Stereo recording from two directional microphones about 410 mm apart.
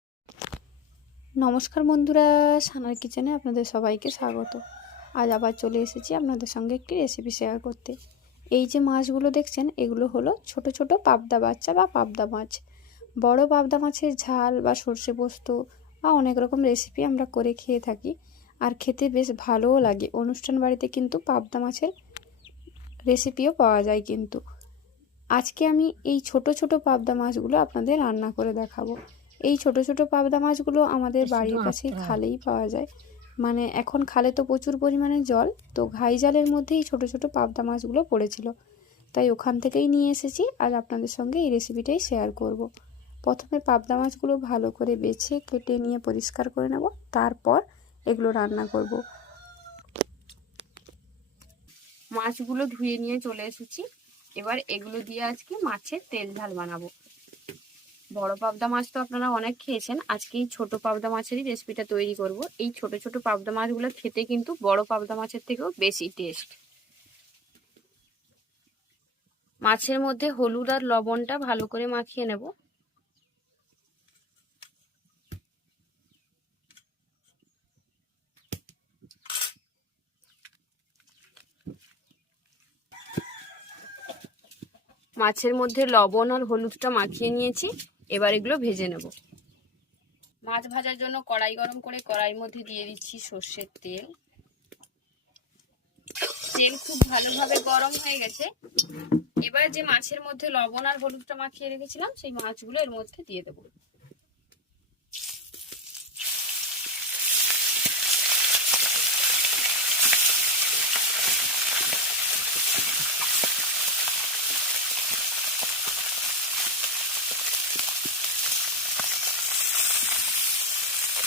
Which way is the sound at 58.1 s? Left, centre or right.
Centre.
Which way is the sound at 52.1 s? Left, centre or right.
Centre.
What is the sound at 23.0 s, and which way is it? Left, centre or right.
Speech, centre.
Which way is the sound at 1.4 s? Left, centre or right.
Left.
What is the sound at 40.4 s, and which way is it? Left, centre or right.
Speech, centre.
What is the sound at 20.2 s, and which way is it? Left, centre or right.
Speech, centre.